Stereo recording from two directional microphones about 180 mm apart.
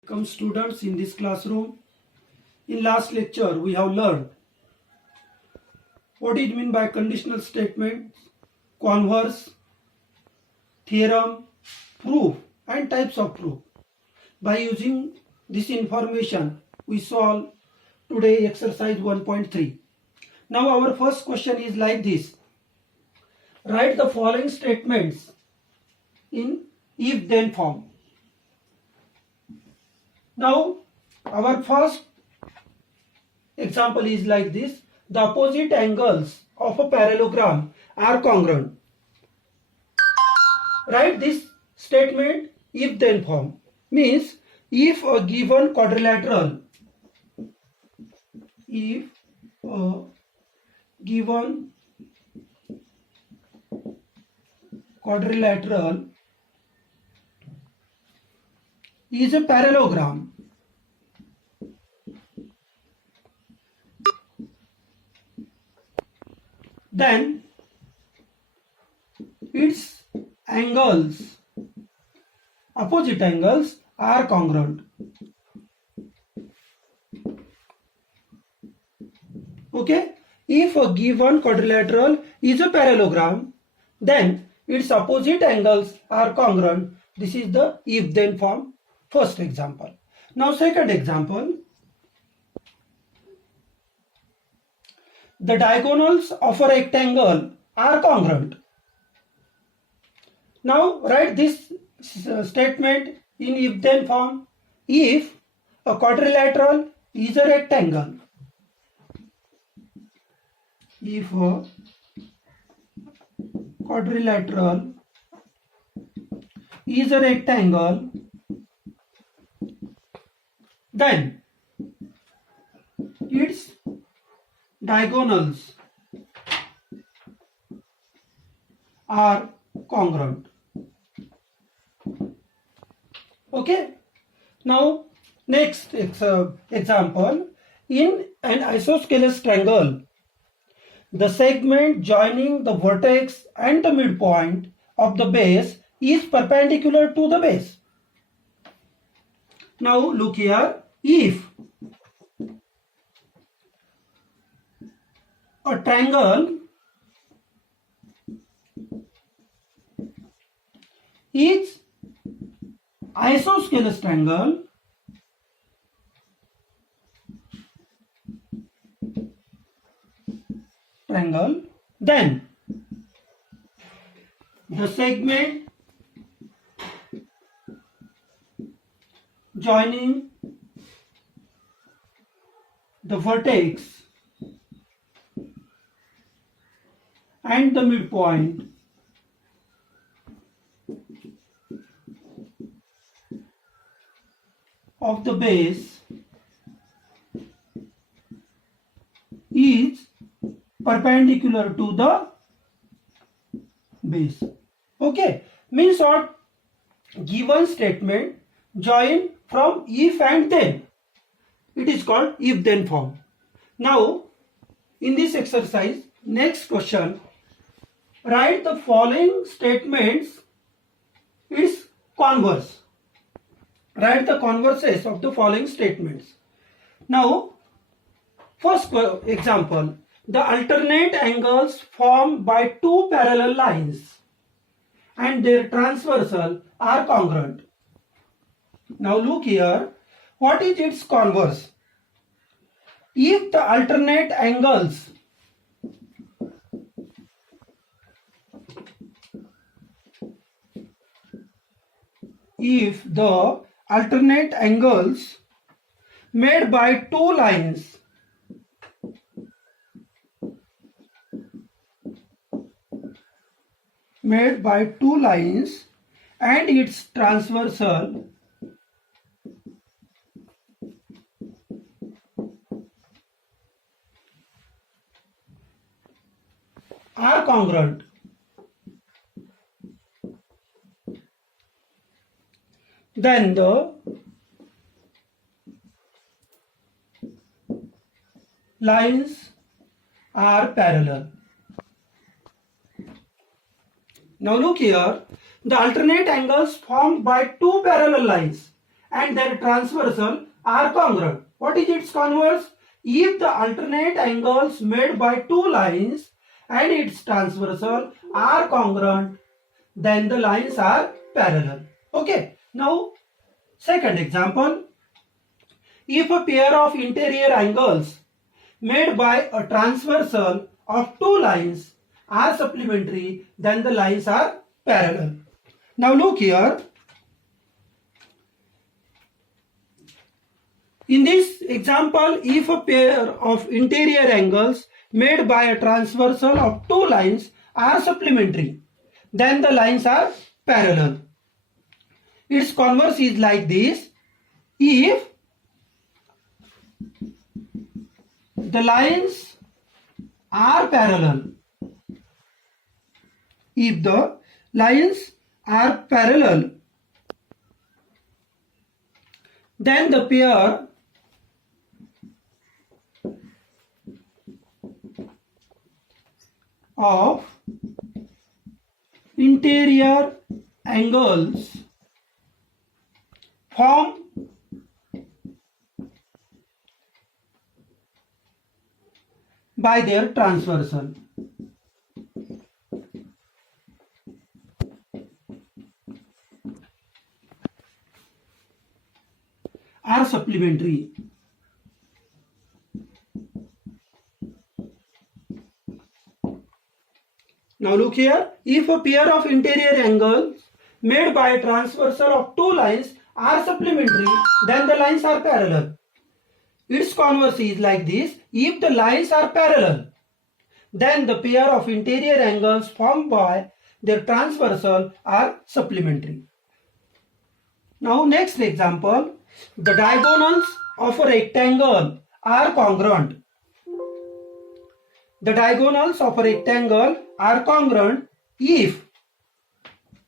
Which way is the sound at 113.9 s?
45° left (ahead or behind).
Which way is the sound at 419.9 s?
60° left (ahead or behind).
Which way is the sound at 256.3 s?
70° left (ahead or behind).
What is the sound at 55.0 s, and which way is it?
A man's voice, 50° left (ahead or behind).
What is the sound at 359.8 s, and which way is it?
Speech, 60° left (ahead or behind).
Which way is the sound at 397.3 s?
60° left (ahead or behind).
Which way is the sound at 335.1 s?
60° left (ahead or behind).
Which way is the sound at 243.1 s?
60° left (ahead or behind).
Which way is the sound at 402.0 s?
45° left (ahead or behind).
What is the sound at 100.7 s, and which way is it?
A woman's voice, 55° left (ahead or behind).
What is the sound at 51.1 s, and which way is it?
A man's voice, 45° left (ahead or behind).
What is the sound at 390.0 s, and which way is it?
Speech, 55° left (ahead or behind).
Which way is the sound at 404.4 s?
55° right (ahead or behind).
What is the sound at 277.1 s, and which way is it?
Speech, 50° left (ahead or behind).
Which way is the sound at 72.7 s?
55° left (ahead or behind).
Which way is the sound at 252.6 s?
60° left (ahead or behind).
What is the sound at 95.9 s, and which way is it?
Speech, 55° left (ahead or behind).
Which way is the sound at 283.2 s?
65° left (ahead or behind).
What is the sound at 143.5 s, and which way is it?
A woman's voice, 45° left (ahead or behind).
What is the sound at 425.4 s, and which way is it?
Speech, 65° left (ahead or behind).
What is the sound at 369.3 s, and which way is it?
Speech, 55° left (ahead or behind).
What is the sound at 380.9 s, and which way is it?
Speech, 25° left (ahead or behind).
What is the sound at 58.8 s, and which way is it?
Speech, 55° left (ahead or behind).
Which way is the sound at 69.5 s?
55° left (ahead or behind).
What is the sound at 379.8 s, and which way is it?
Speech, 55° left (ahead or behind).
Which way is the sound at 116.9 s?
35° left (ahead or behind).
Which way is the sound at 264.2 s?
60° left (ahead or behind).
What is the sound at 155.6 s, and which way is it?
Speech, 40° left (ahead or behind).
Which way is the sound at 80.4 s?
60° left (ahead or behind).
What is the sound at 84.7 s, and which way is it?
Speech, 55° left (ahead or behind).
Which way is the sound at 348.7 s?
55° left (ahead or behind).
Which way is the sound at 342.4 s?
60° left (ahead or behind).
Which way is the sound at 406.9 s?
60° left (ahead or behind).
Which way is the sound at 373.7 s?
55° left (ahead or behind).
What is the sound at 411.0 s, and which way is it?
Speech, 55° left (ahead or behind).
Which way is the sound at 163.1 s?
40° left (ahead or behind).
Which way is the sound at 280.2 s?
20° left (ahead or behind).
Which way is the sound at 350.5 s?
45° left (ahead or behind).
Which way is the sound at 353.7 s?
65° left (ahead or behind).